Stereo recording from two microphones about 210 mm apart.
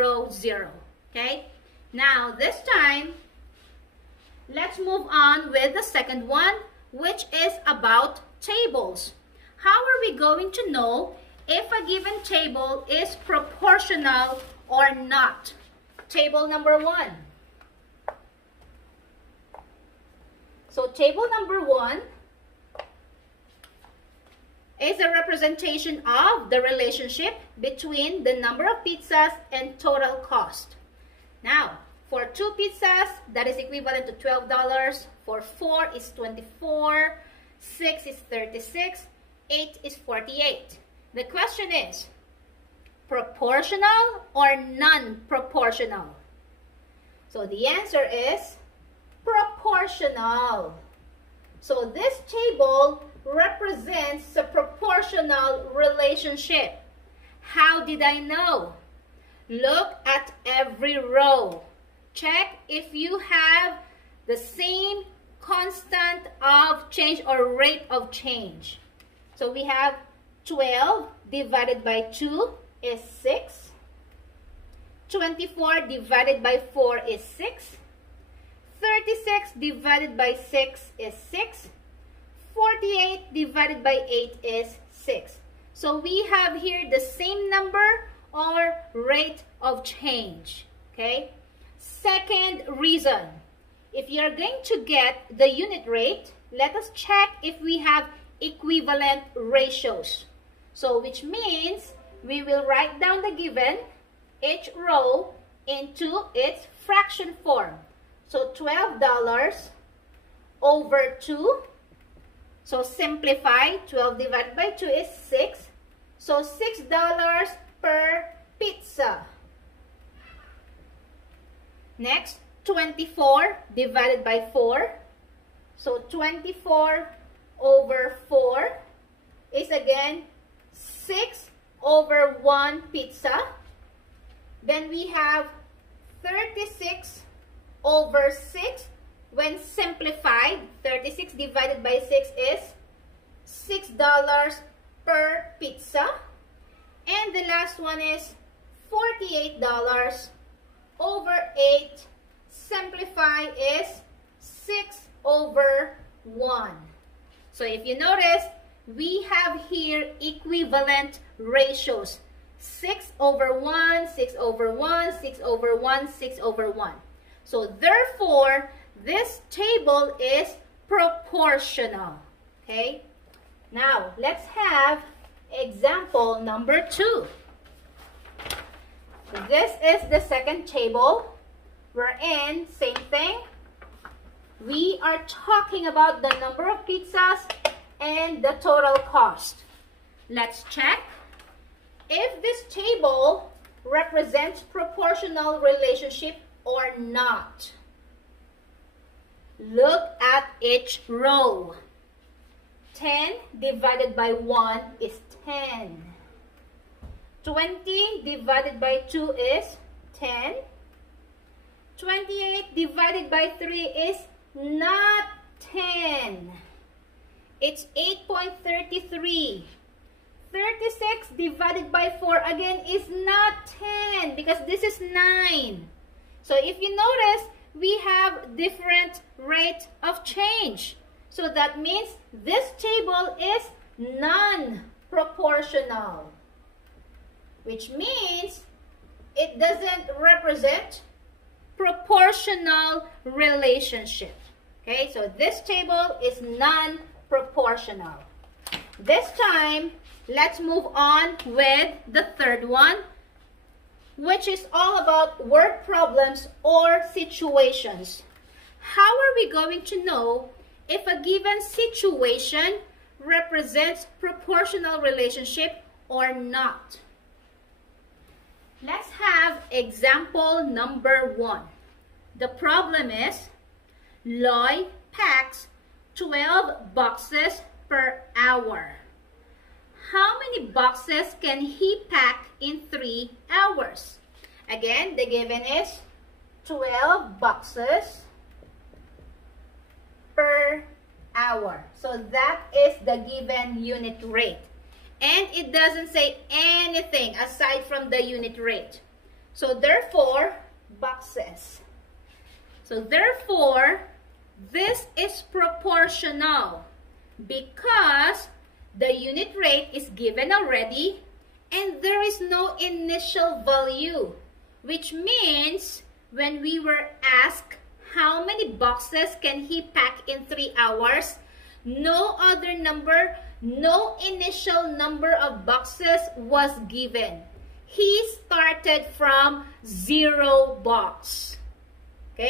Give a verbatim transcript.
zero, zero. Okay, now this time let's move on with the second one, which is about tables. How are we going to know if a given table is proportional or not? Table number one. So table number one is a representation of the relationship between the number of pizzas and total cost. Now, for two pizzas, that is equivalent to twelve dollars. For four is twenty-four. Six is thirty-six. Eight is forty-eight. The question is, proportional or non-proportional? So the answer is proportional. So this table represents a proportional relationship. How did I know? Look at every row. Check if you have the same constant of change or rate of change. So we have twelve divided by two is six. twenty-four divided by four is six. thirty-six divided by six is six. forty-eight divided by eight is six. So we have here the same number or rate of change. Okay. Second reason, if you're going to get the unit rate, let us check if we have equivalent ratios. So which means we will write down the given, each row, into its fraction form. So twelve dollars over two. So simplify, twelve divided by two is six. So six dollars per pizza. Next, twenty-four divided by four. So twenty-four over four is again six over one pizza. Then we have thirty-six over six. When simplified, thirty-six divided by six is six dollars per pizza. And the last one is forty-eight dollars over eight. Simplify is six over one. So if you notice, we have here equivalent ratios. six over one, six over one, six over one, six over one. So therefore, this table is proportional. Okay? Now, let's have example number two. This is the second table. We're in, same thing. We are talking about the number of pizzas and the total cost. Let's check. If this table represents proportional relationship or not. Look at each row. ten divided by one is ten. twenty divided by two is ten. twenty-eight divided by three is not ten. It's eight point three three. thirty-six divided by four again is not ten because this is nine. So if you notice, we have different rate of change. So that means this table is non-proportional, which means it doesn't represent proportional relationship. Okay, so this table is non-proportional. This time, let's move on with the third one, which is all about word problems or situations. How are we going to know if a given situation represents proportional relationship or not? Let's have example number one. The problem is, Loy packs twelve boxes per hour. How many boxes can he pack in three hours? Again, the given is twelve boxes per hour. So that is the given unit rate. And it doesn't say anything aside from the unit rate. So therefore, boxes. So therefore, this is proportional because the unit rate is given already and there is no initial value, which means when we were asked how many boxes can he pack in three hours, no other number, no initial number of boxes was given. He started from zero box.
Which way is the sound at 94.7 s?
40° left (ahead or behind).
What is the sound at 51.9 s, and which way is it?
A woman's voice, 15° left (ahead or behind).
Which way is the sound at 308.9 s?
40° left (ahead or behind).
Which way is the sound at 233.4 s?
10° left (ahead or behind).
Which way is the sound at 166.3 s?
45° left (ahead or behind).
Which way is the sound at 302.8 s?
45° left (ahead or behind).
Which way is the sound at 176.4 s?
35° left (ahead or behind).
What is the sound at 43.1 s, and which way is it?
A woman's voice, 40° left (ahead or behind).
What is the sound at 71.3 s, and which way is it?
A woman's voice, 35° left (ahead or behind).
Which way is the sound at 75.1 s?
40° left (ahead or behind).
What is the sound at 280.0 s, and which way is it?
A woman's voice, 50° left (ahead or behind).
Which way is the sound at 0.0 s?
45° left (ahead or behind).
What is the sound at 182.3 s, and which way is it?
Speech, 10° left (ahead or behind).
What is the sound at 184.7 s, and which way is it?
A woman's voice, 20° left (ahead or behind).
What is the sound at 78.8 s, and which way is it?
A woman's voice, 40° left (ahead or behind).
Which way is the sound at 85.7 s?
40° left (ahead or behind).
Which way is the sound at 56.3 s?
40° left (ahead or behind).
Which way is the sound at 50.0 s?
15° left (ahead or behind).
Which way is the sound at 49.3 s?
15° left (ahead or behind).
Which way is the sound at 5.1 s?
50° left (ahead or behind).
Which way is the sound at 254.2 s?
45° left (ahead or behind).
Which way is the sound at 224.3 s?
35° left (ahead or behind).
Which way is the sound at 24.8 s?
40° left (ahead or behind).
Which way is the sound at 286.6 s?
15° left (ahead or behind).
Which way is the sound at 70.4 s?
40° left (ahead or behind).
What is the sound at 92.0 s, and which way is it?
A woman's voice, 40° left (ahead or behind).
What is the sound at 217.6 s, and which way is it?
A woman's voice, 35° left (ahead or behind).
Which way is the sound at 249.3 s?
35° left (ahead or behind).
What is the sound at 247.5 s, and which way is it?
Speech, 35° left (ahead or behind).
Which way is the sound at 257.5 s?
35° left (ahead or behind).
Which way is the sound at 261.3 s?
50° left (ahead or behind).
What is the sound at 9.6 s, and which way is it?
A woman's voice, 55° left (ahead or behind).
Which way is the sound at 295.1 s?
40° left (ahead or behind).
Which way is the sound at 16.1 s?
45° left (ahead or behind).